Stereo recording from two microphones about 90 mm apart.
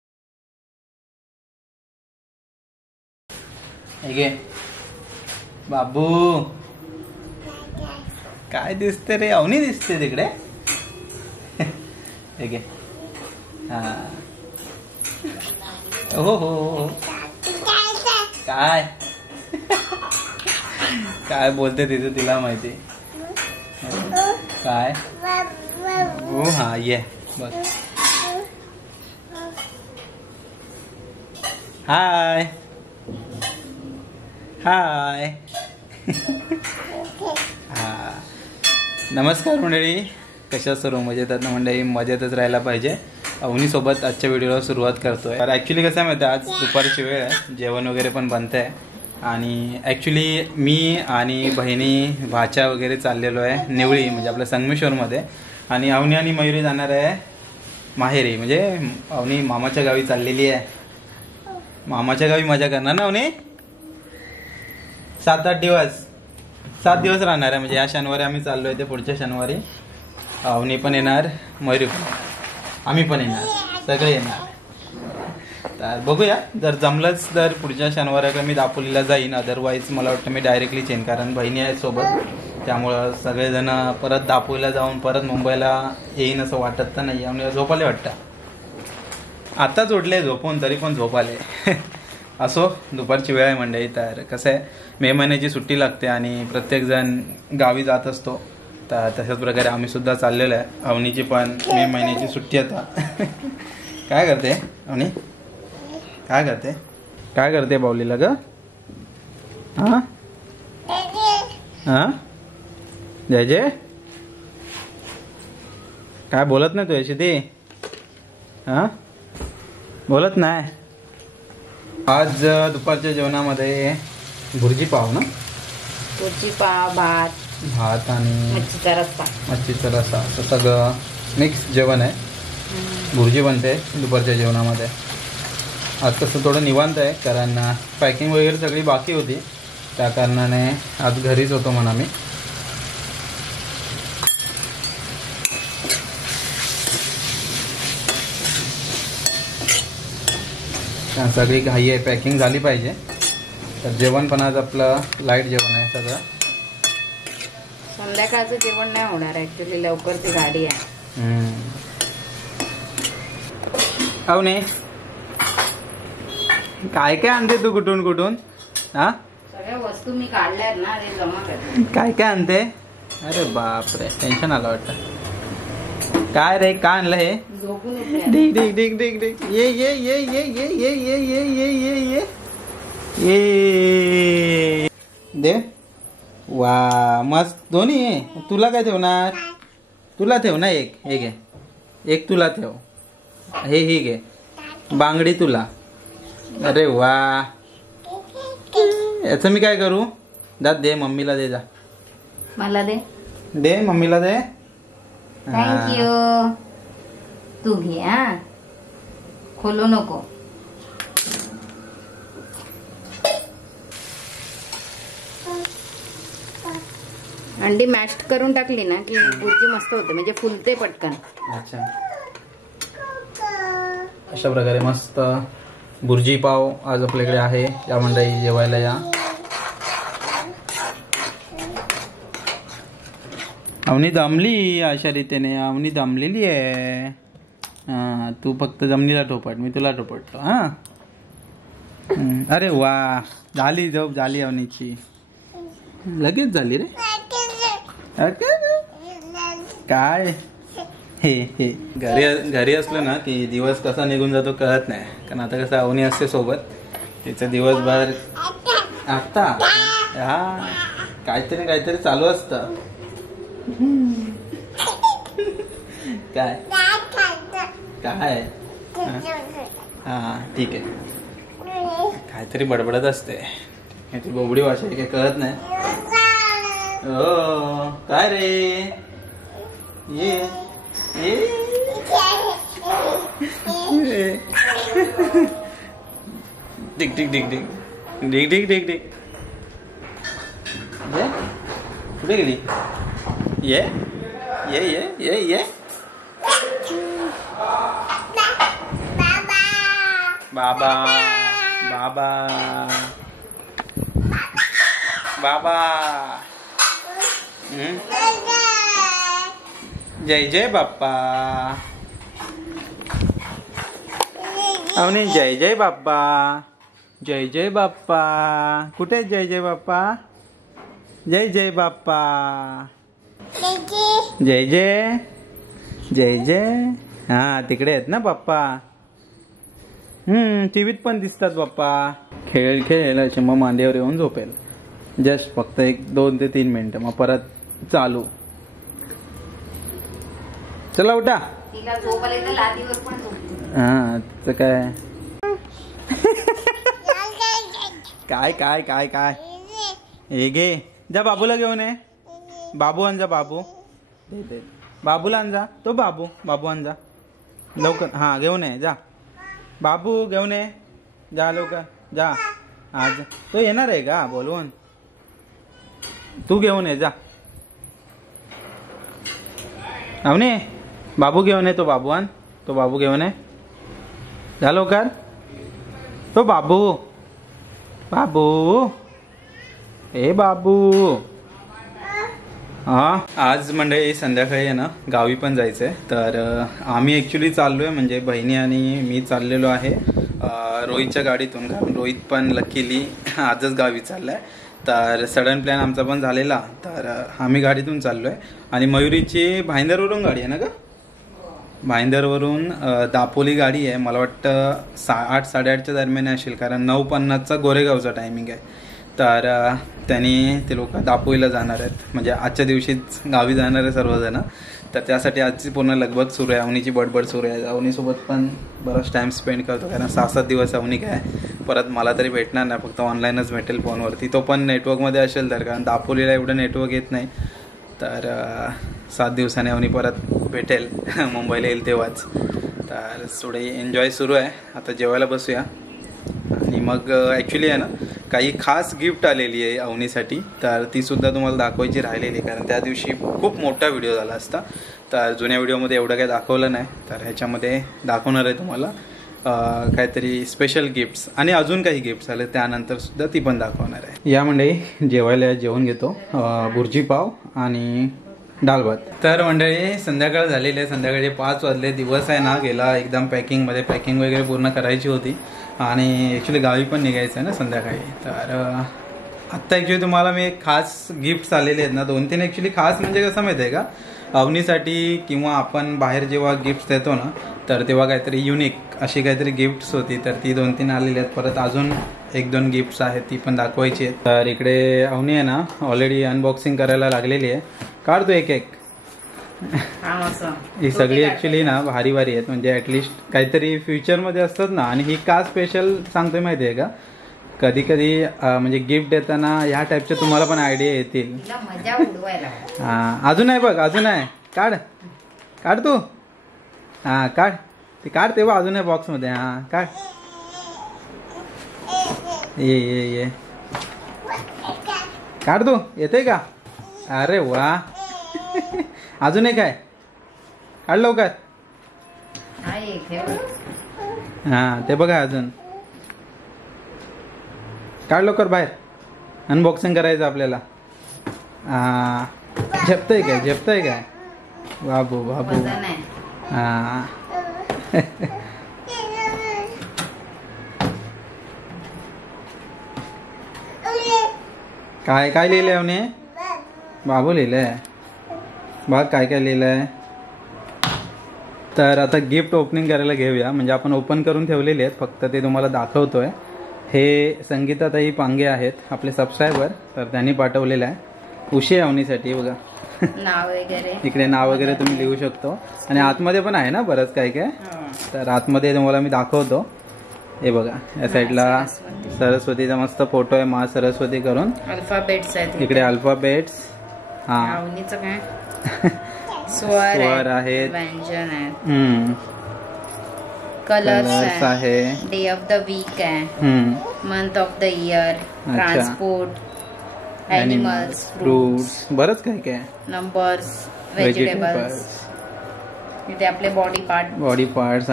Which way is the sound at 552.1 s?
15° left (ahead or behind).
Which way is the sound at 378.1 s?
15° right (ahead or behind).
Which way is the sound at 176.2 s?
15° right (ahead or behind).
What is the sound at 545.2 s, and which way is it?
A man's voice, 10° right (ahead or behind).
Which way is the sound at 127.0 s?
55° right (ahead or behind).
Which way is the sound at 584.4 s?
15° left (ahead or behind).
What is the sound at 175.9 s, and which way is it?
Dishes, 20° right (ahead or behind).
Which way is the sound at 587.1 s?
15° right (ahead or behind).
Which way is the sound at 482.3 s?
5° right (ahead or behind).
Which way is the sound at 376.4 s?
10° right (ahead or behind).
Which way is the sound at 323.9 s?
10° right (ahead or behind).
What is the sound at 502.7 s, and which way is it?
Speech, 15° left (ahead or behind).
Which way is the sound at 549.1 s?
15° left (ahead or behind).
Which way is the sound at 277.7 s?
20° left (ahead or behind).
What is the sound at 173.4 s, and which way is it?
Speech, 20° right (ahead or behind).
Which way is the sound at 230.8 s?
20° right (ahead or behind).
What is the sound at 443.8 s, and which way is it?
Speech, 10° left (ahead or behind).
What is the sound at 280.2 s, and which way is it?
Mantra, 20° left (ahead or behind).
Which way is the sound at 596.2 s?
15° right (ahead or behind).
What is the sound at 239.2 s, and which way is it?
Speech, 30° right (ahead or behind).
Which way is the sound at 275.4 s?
20° left (ahead or behind).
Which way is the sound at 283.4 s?
15° right (ahead or behind).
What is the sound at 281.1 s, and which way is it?
Speech, 20° right (ahead or behind).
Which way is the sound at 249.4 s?
20° right (ahead or behind).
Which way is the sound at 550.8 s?
20° right (ahead or behind).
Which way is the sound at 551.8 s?
10° right (ahead or behind).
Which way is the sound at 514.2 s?
10° right (ahead or behind).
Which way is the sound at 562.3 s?
20° right (ahead or behind).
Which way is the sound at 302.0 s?
25° right (ahead or behind).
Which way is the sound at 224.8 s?
20° right (ahead or behind).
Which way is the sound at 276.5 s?
20° right (ahead or behind).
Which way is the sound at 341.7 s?
20° left (ahead or behind).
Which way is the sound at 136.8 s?
20° right (ahead or behind).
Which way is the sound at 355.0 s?
25° right (ahead or behind).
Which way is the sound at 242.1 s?
20° right (ahead or behind).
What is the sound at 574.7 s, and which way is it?
Speech, 15° right (ahead or behind).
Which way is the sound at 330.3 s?
25° right (ahead or behind).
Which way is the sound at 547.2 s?
10° left (ahead or behind).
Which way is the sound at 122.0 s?
20° right (ahead or behind).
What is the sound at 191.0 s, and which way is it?
Speech, 10° right (ahead or behind).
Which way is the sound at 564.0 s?
15° left (ahead or behind).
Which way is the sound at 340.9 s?
20° right (ahead or behind).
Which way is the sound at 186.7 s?
10° left (ahead or behind).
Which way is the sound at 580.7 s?
15° right (ahead or behind).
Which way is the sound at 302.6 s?
20° right (ahead or behind).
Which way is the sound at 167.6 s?
20° right (ahead or behind).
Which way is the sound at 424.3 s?
5° right (ahead or behind).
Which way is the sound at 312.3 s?
20° right (ahead or behind).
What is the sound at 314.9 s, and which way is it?
Speech, 25° right (ahead or behind).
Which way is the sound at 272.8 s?
Centre (ahead or behind).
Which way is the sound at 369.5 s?
20° right (ahead or behind).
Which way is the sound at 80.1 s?
20° left (ahead or behind).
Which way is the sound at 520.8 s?
10° right (ahead or behind).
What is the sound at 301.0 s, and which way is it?
Music, 15° left (ahead or behind).